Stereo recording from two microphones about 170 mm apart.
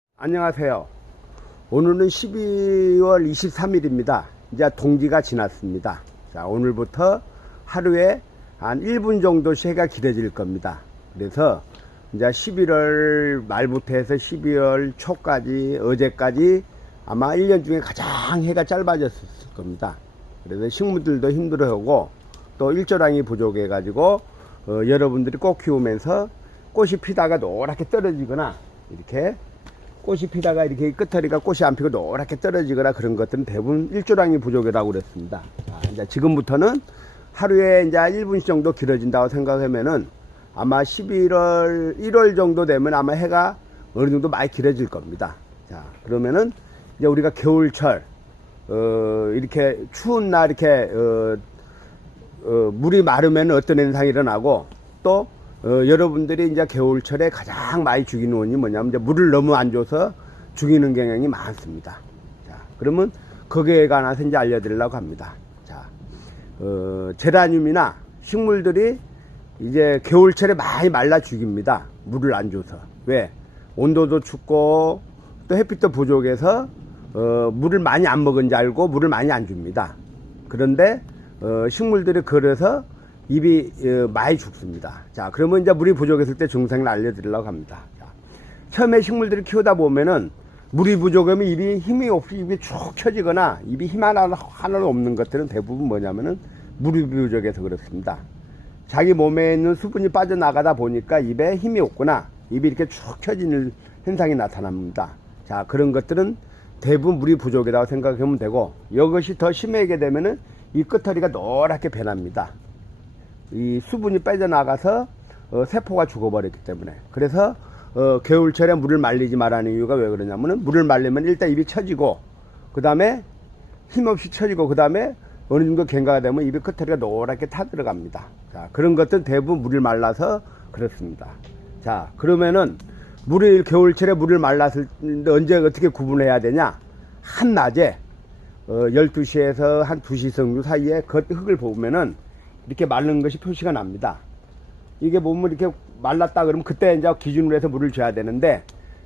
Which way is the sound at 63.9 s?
15° left (ahead or behind).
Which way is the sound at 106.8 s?
20° left (ahead or behind).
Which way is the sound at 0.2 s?
10° left (ahead or behind).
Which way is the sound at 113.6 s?
15° left (ahead or behind).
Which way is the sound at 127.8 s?
15° left (ahead or behind).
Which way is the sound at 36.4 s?
15° left (ahead or behind).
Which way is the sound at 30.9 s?
5° right (ahead or behind).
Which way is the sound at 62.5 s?
15° left (ahead or behind).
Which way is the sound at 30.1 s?
35° right (ahead or behind).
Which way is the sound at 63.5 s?
20° left (ahead or behind).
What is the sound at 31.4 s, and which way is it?
Speech, 20° left (ahead or behind).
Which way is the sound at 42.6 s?
15° left (ahead or behind).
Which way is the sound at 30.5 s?
20° right (ahead or behind).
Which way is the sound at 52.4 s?
15° left (ahead or behind).